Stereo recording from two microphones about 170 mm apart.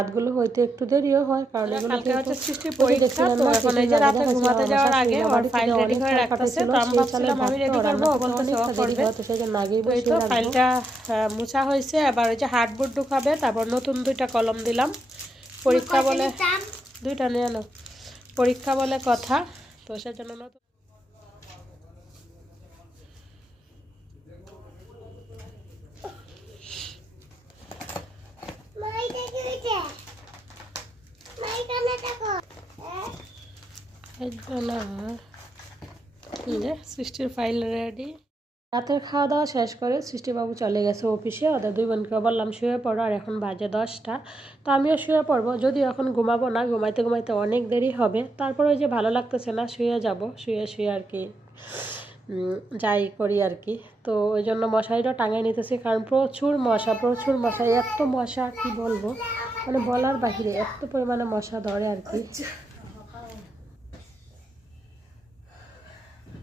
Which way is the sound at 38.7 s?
25° right (ahead or behind).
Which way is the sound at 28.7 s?
35° right (ahead or behind).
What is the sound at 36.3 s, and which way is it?
Speech, centre (ahead or behind).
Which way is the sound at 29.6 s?
30° right (ahead or behind).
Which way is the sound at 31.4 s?
30° right (ahead or behind).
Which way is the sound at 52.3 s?
5° right (ahead or behind).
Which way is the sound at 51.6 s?
10° right (ahead or behind).